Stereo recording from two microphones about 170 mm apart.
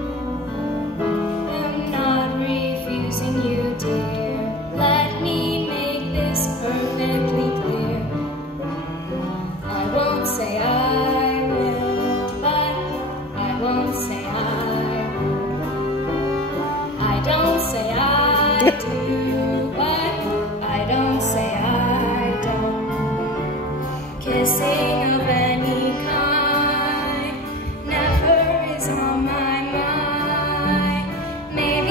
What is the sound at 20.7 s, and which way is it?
Music, 40° left (ahead or behind).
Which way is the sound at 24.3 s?
55° left (ahead or behind).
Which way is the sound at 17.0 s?
35° left (ahead or behind).